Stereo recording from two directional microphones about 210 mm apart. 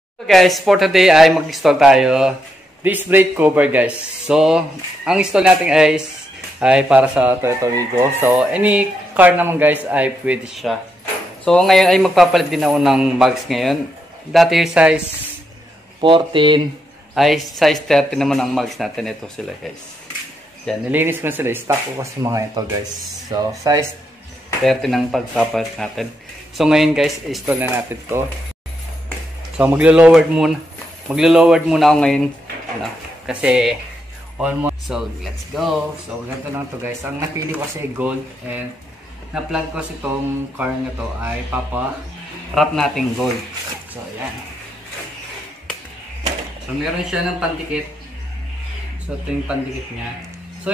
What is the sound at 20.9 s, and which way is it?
Speech, 10° right (ahead or behind).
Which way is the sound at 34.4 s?
5° right (ahead or behind).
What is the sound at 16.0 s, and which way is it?
Speech, 25° right (ahead or behind).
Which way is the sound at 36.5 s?
10° right (ahead or behind).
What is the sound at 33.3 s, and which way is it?
Speech, 5° right (ahead or behind).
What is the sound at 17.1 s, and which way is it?
Speech, centre (ahead or behind).